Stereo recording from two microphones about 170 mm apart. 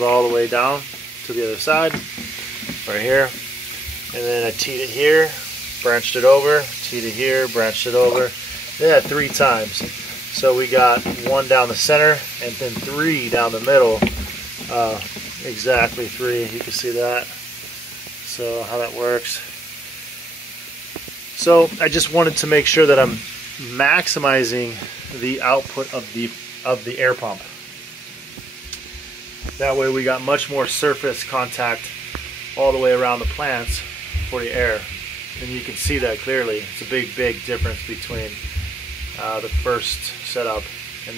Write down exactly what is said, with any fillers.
all the way down to the other side, right here. And then I teed it here, branched it over, teed it here, branched it over. Did that three times. So we got one down the center and then three down the middle. Uh, exactly three, you can see that. So how that works. So I just wanted to make sure that I'm maximizing the output of the of the air pump. That way we got much more surface contact all the way around the plants for the air. And you can see that clearly. It's a big, big difference between uh, the first setup and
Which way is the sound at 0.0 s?
10° left (ahead or behind).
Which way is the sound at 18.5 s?
5° right (ahead or behind).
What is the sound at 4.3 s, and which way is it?
Speech, centre (ahead or behind).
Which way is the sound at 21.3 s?
15° left (ahead or behind).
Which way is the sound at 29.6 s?
5° left (ahead or behind).